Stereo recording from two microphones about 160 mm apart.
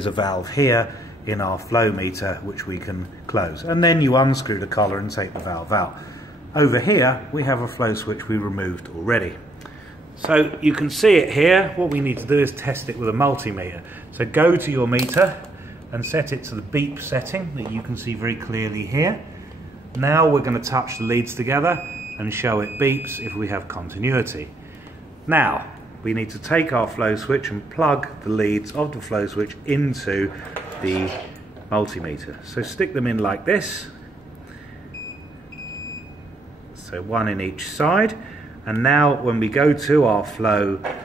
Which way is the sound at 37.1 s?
5° left (ahead or behind).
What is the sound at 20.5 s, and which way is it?
Speech, 20° right (ahead or behind).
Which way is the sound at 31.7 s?
5° left (ahead or behind).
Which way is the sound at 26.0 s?
5° left (ahead or behind).